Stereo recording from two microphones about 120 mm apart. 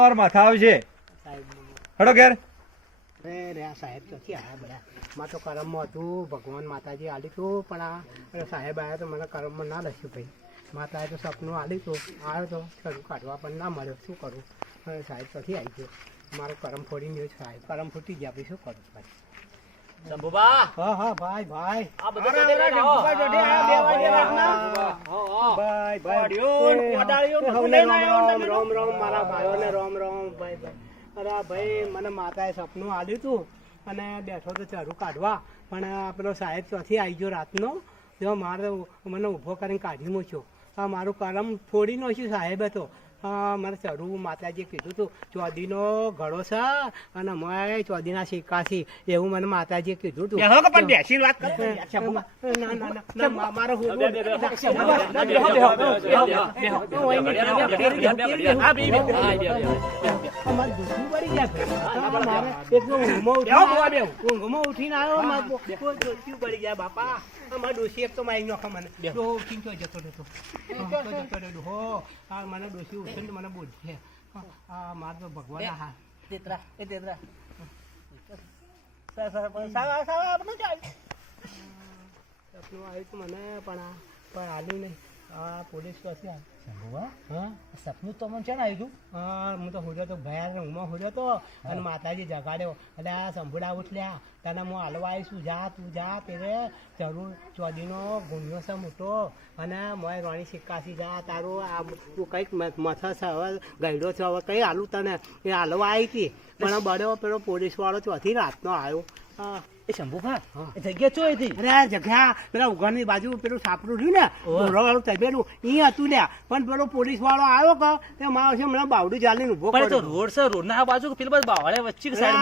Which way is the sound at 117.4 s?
90° right.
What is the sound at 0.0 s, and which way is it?
A man's voice, 90° right.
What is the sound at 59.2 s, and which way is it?
Speech, 10° right (ahead or behind).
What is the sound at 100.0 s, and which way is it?
A man's voice, 50° right (ahead or behind).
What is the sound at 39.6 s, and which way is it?
Speech, 15° left (ahead or behind).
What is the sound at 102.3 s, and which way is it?
Speech, 65° right (ahead or behind).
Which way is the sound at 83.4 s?
55° right (ahead or behind).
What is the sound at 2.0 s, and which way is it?
A man's voice, 90° right.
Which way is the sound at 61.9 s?
20° right (ahead or behind).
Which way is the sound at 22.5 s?
50° right (ahead or behind).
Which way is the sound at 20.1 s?
75° right (ahead or behind).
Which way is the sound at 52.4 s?
5° right (ahead or behind).